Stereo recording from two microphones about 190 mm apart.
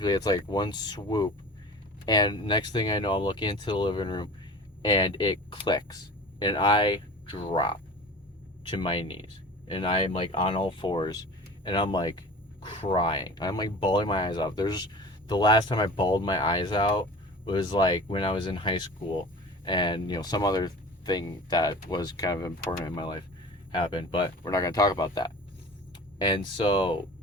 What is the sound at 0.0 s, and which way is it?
Speech, 20° left (ahead or behind).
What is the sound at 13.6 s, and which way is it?
Speech, 25° left (ahead or behind).